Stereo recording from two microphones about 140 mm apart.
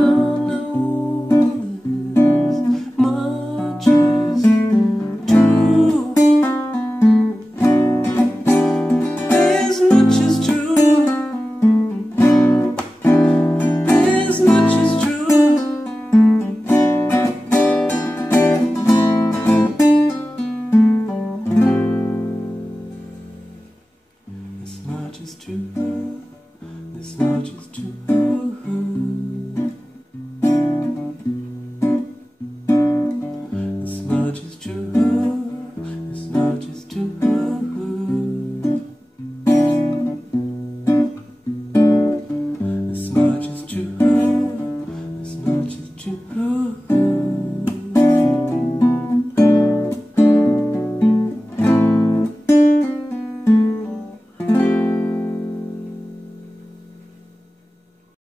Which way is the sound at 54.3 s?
15° left (ahead or behind).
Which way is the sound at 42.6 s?
10° left (ahead or behind).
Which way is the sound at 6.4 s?
15° left (ahead or behind).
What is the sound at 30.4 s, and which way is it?
Guitar, 20° left (ahead or behind).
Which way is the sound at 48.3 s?
15° left (ahead or behind).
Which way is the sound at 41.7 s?
20° left (ahead or behind).